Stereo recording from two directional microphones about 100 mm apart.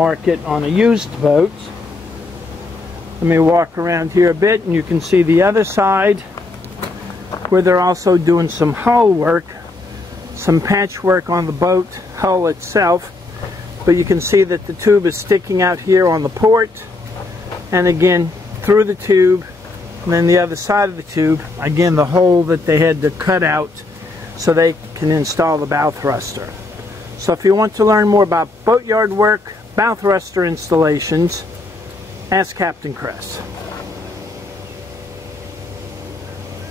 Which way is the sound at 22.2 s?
40° right (ahead or behind).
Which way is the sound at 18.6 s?
25° right (ahead or behind).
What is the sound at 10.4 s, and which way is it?
Speech, 30° right (ahead or behind).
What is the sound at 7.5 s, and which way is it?
Speech, 35° right (ahead or behind).